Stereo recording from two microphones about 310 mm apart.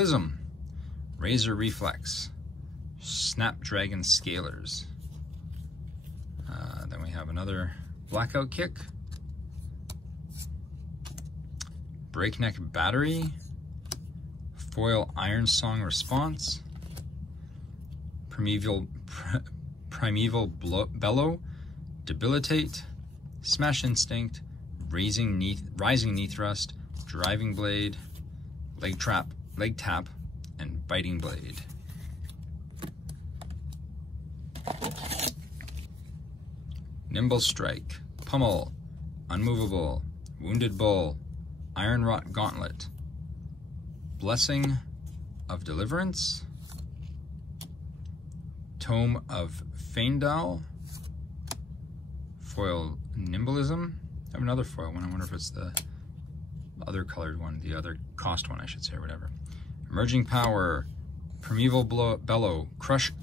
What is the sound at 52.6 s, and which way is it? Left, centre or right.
Speech, centre.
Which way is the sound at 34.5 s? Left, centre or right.
Centre.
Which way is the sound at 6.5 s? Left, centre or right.
Centre.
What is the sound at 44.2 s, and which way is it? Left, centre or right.
Speech, centre.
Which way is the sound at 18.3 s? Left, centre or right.
Centre.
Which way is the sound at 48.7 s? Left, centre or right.
Centre.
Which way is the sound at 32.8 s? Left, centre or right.
Centre.